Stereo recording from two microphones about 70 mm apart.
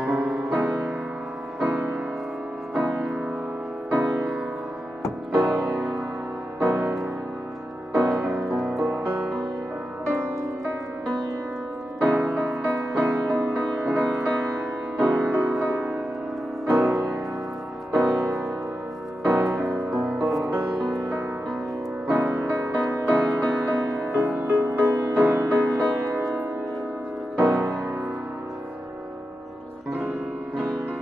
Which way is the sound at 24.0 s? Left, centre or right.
Centre.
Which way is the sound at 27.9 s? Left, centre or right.
Right.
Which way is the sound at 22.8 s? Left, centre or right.
Right.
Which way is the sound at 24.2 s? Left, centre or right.
Right.